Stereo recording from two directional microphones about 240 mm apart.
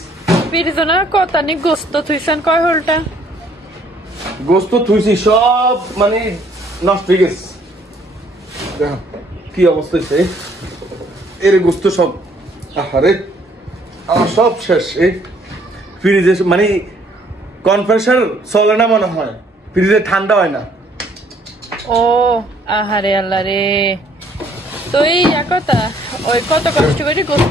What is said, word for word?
পিরিজনের কথা নি গোস্ত থুইছেন কয় হোলটা গোস্ত থুইছি সব মানে নষ্ট হয়ে গেছে দেখো কি অবস্থা হইছে এর গোস্ত সব আহারে আমার সব শেষ এই ফ্রিজে মানে কনফ্রেশন চলে না মনে হয় ফ্রিজে ঠান্ডা হয় না ও আহারে আল্লাহ রে তো এই কথা ওই কত কষ্ট করে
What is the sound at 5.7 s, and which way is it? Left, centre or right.
A man's voice, centre.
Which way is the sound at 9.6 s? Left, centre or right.
Centre.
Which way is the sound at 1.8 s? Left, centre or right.
Centre.